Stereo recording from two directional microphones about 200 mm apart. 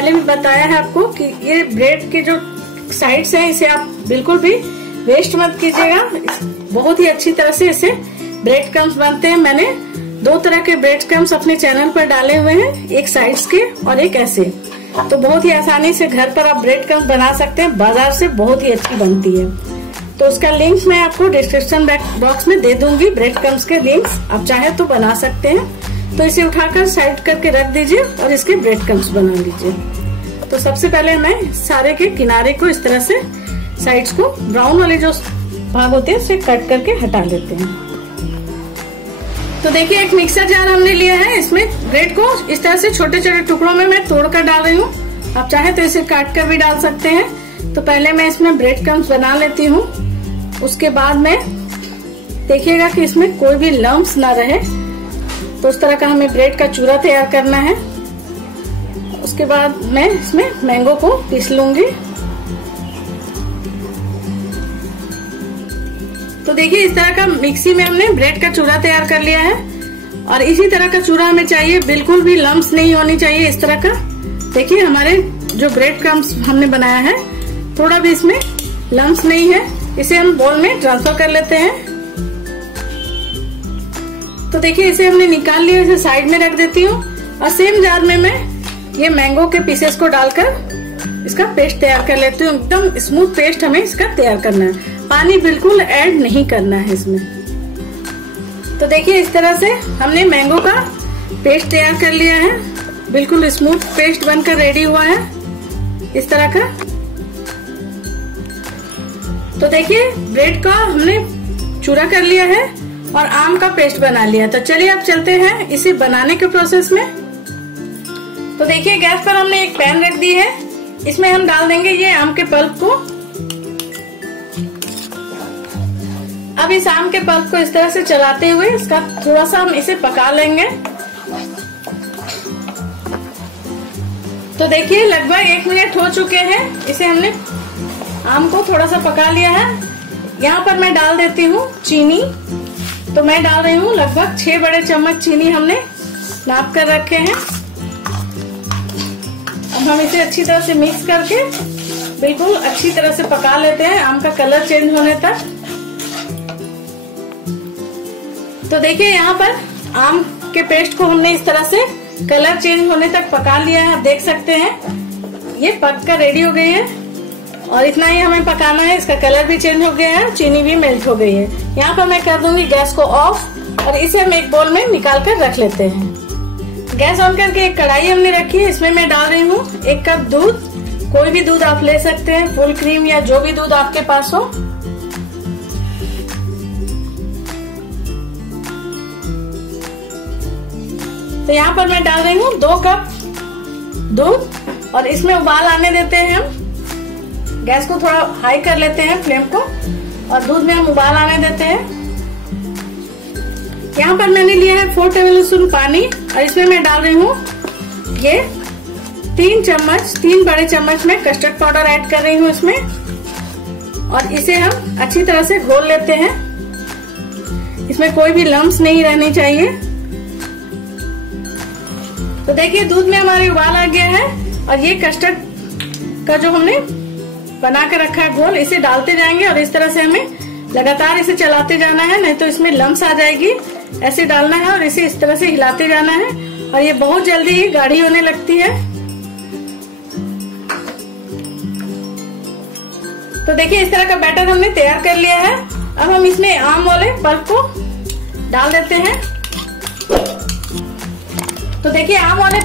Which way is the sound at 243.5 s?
40° left (ahead or behind).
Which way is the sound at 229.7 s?
45° left (ahead or behind).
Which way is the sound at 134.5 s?
35° left (ahead or behind).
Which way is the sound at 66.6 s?
50° right (ahead or behind).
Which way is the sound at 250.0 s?
Centre (ahead or behind).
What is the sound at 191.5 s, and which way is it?
Speech, 35° left (ahead or behind).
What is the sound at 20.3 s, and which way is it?
A woman's voice, 50° right (ahead or behind).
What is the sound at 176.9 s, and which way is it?
A woman's voice, 35° left (ahead or behind).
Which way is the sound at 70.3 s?
45° right (ahead or behind).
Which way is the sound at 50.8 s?
50° right (ahead or behind).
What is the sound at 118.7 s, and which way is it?
A woman's voice, 40° left (ahead or behind).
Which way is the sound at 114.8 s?
55° right (ahead or behind).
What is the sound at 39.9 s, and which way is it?
A woman's voice, 50° right (ahead or behind).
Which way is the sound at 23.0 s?
50° right (ahead or behind).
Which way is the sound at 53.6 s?
50° right (ahead or behind).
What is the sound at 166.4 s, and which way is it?
A woman's voice, 45° left (ahead or behind).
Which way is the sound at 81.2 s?
50° right (ahead or behind).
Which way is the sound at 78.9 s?
50° right (ahead or behind).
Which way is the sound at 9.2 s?
60° right (ahead or behind).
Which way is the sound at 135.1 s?
45° left (ahead or behind).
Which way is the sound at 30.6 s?
55° right (ahead or behind).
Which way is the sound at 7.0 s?
55° right (ahead or behind).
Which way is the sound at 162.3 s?
45° left (ahead or behind).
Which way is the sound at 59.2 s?
45° right (ahead or behind).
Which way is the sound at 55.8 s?
45° right (ahead or behind).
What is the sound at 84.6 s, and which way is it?
A woman's voice, 50° right (ahead or behind).